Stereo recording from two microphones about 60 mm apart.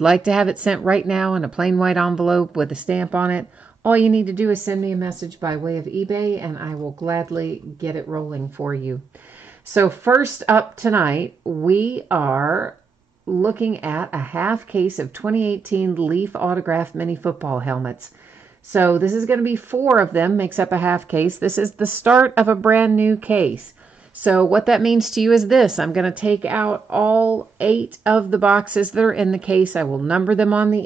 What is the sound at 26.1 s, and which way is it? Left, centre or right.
Speech, right.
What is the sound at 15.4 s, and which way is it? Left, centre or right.
Speech, right.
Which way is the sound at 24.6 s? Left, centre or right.
Centre.